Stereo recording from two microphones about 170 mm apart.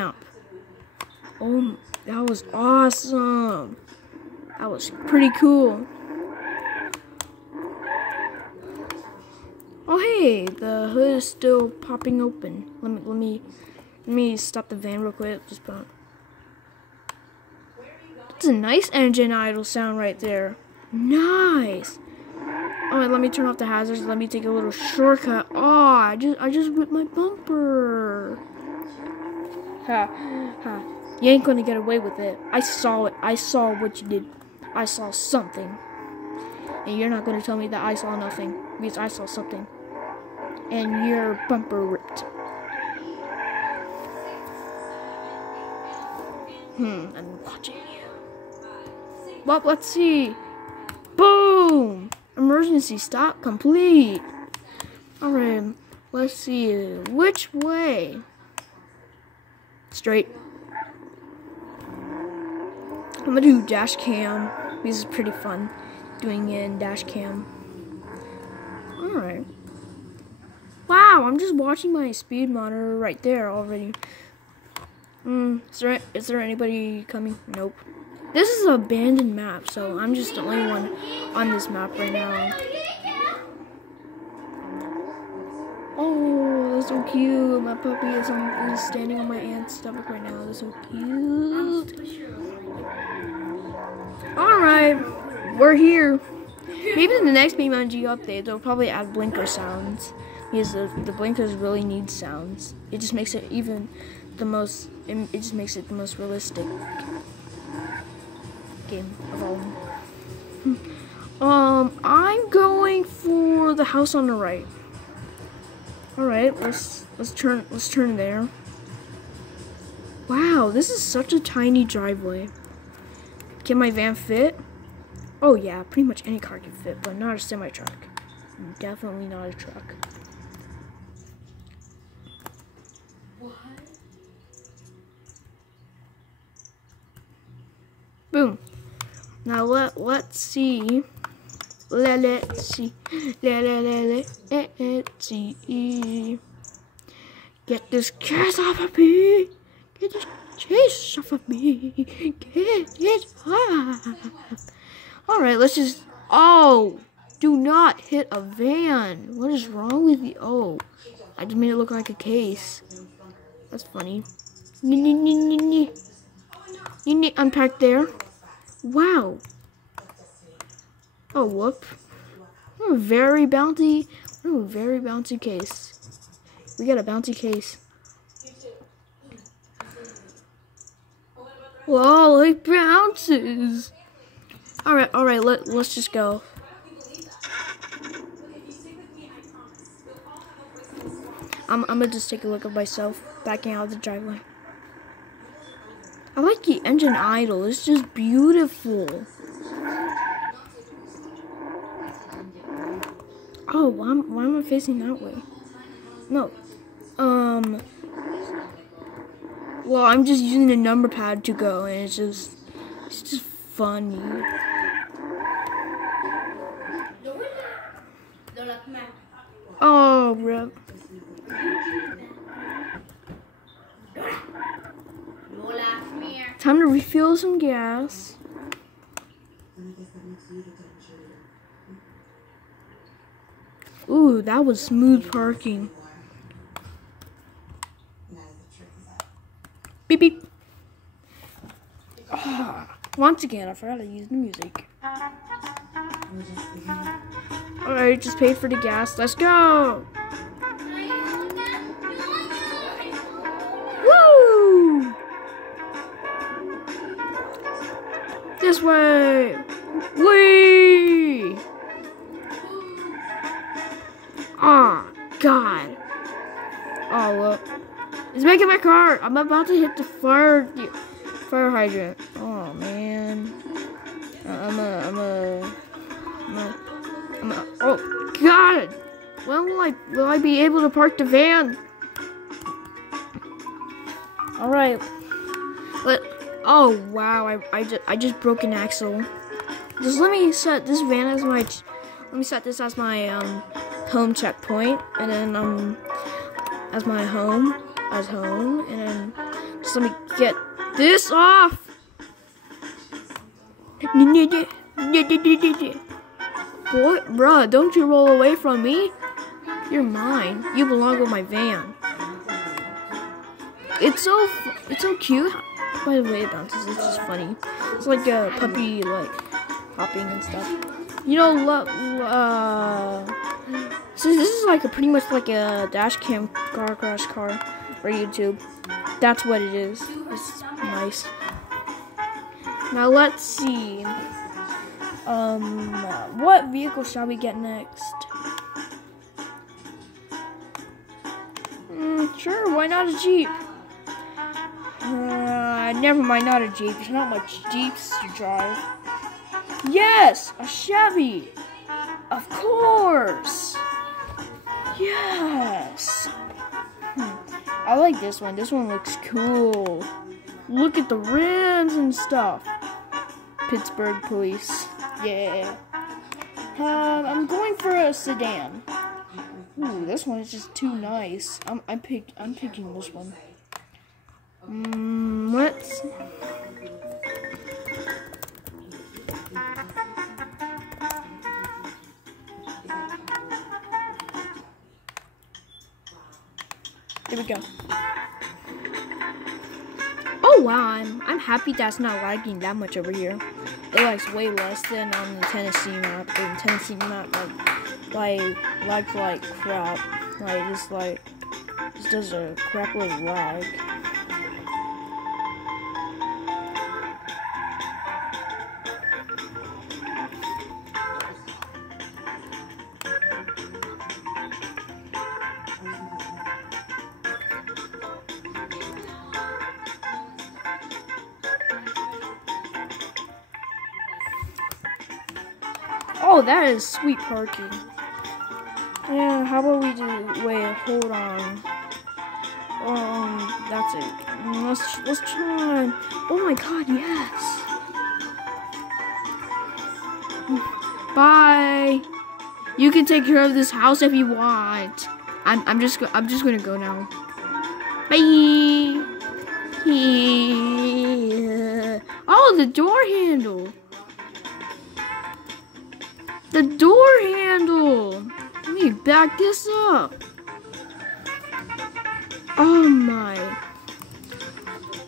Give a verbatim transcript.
Oh, that was awesome. That was pretty cool. Oh hey, the hood is still popping open. Let me let me let me stop the van real quick. Just put on. That's a nice engine idle sound right there. Nice. Alright, let me turn off the hazards. Let me take a little shortcut. Oh, I just I just whipped my bumper. Ha ha. You ain't gonna get away with it. I saw it. I saw what you did. I saw something. And you're not gonna tell me that I saw nothing. Because I saw something. And your bumper ripped. Hmm, I'm watching you. Well, let's see. Boom! Emergency stop complete. Alright, let's see. Which way? Straight. I'm gonna do dash cam. This is pretty fun doing it in dash cam. Alright. Wow, I'm just watching my speed monitor right there already. Mm, is there, is there anybody coming? Nope. This is an abandoned map, so I'm just the only one on this map right now. Oh, that's so cute. My puppy is, on, is standing on my aunt's stomach right now. That's so cute. Alright, we're here. Maybe in the next BeamNG update, they'll probably add blinker sounds. Because the, the blinkers really need sounds. It just makes it even the most, it, it just makes it the most realistic game of all. Um, I'm going for the house on the right. Alright, let's, let's turn, let's turn there. Wow, this is such a tiny driveway. Can my van fit? Oh yeah, pretty much any car can fit, but not a semi-truck. Definitely not a truck. What? Boom. Now let let's see. Let let's see. Let let let let let's see. Get this gas off of me. Get this chase off of me. Get it off. Alright, let's just... Oh! Do not hit a van. What is wrong with you? Oh. I just made it look like a case. That's funny. You need to unpack there. Wow. Oh, whoop. What a very bouncy... What a very bouncy case. We got a bouncy case. Whoa, like bounces. Alright, alright, let, let's just go. I'm, I'm gonna just take a look at myself backing out of the driveway. I like the engine idle, it's just beautiful. Oh, why, why am I facing that way? No. Um. Well, I'm just using the number pad to go, and it's just, it's just funny. Oh, rip. Time to refill some gas. Ooh, that was smooth parking. Beep beep. Oh, once again, I forgot to use the music. Alright, just paid for the gas. Let's go! Woo! This way! Whee! Oh, God. Oh, look. It's making my car. I'm about to hit the fire fire hydrant. Oh, man. I'm a, I'm a, I'm a, I'm a, oh, God. When will I, will I be able to park the van? All right. But, oh, wow. I, I, just, I just broke an axle. Just let me set this van as my, let me set this as my, um, home checkpoint. And then, um, as my home, as home. And then, just let me get this off. Boy, bruh, don't you roll away from me. You're mine. You belong with my van. It's so, it's so cute. By the way, it bounces. It's just funny. It's like a puppy, like hopping and stuff. You know, uh, so this is like a pretty much like a dash cam car crash car for YouTube. That's what it is. It's nice. Now let's see. Um, what vehicle shall we get next? Mm, sure, why not a Jeep? Uh, never mind, not a Jeep. There's not much Jeeps to drive. Yes, a Chevy. Of course. Yes. Hmm. I like this one. This one looks cool. Look at the rims and stuff. Pittsburgh police. Yeah. Um, I'm going for a sedan. Ooh, this one is just too nice. I'm I'm pick I'm picking this one. Mm, let's. Here we go. Oh wow, I'm I'm happy that's not lagging that much over here. It lags way less than on the Tennessee map. The Tennessee map like like lags like crap. Like just like just does a crap load of lag. Oh, that is sweet parking. Yeah, how about we do? Wait, hold on. Um, that's it. Let's let's try. Oh my God, yes. Bye. You can take care of this house if you want. I'm I'm just I'm just gonna go now. Bye. Oh, the door handle. The door handle! Let me back this up. Oh my.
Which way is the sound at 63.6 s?
60° left (ahead or behind).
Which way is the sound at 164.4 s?
25° left (ahead or behind).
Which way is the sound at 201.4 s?
30° right (ahead or behind).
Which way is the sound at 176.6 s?
50° left (ahead or behind).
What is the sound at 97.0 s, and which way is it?
A woman's voice, 70° left (ahead or behind).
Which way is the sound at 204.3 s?
70° left (ahead or behind).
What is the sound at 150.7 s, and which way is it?
A woman's voice, 70° left (ahead or behind).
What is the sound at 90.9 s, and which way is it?
Speech, 65° left (ahead or behind).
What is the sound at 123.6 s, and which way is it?
Speech, 65° left (ahead or behind).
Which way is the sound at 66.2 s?
60° left (ahead or behind).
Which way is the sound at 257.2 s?
20° right (ahead or behind).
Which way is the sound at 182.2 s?
60° left (ahead or behind).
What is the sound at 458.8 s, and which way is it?
Speech, 65° left (ahead or behind).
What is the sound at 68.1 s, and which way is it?
Vehicle, 25° right (ahead or behind).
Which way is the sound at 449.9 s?
80° left.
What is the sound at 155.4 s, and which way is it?
A woman's voice, 65° left (ahead or behind).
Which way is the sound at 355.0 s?
50° left (ahead or behind).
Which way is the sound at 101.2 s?
60° left (ahead or behind).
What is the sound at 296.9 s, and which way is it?
Speech, 50° left (ahead or behind).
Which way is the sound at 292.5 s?
55° left (ahead or behind).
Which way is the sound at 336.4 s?
35° left (ahead or behind).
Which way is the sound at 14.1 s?
55° left (ahead or behind).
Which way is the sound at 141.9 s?
55° left (ahead or behind).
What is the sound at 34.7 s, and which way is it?
A woman's voice, 50° left (ahead or behind).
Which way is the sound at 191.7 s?
60° left (ahead or behind).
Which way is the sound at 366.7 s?
50° left (ahead or behind).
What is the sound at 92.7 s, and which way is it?
Speech, 20° right (ahead or behind).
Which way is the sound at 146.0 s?
50° left (ahead or behind).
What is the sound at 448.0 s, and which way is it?
Speech, 75° left (ahead or behind).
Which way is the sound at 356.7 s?
50° left (ahead or behind).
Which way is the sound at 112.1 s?
70° left (ahead or behind).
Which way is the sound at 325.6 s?
50° left (ahead or behind).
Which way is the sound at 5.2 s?
75° left (ahead or behind).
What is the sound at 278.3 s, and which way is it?
Speech, 70° left (ahead or behind).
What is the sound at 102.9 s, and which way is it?
Speech, 60° left (ahead or behind).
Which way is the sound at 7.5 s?
30° right (ahead or behind).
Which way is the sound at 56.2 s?
65° left (ahead or behind).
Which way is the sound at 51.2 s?
60° left (ahead or behind).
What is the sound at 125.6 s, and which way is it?
Speech, 55° left (ahead or behind).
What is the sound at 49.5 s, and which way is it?
Speech, 55° left (ahead or behind).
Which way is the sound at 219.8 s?
70° left (ahead or behind).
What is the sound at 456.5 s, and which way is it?
Speech, 90° left.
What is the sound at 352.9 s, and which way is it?
Music, 50° left (ahead or behind).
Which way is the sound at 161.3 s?
65° left (ahead or behind).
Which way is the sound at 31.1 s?
50° left (ahead or behind).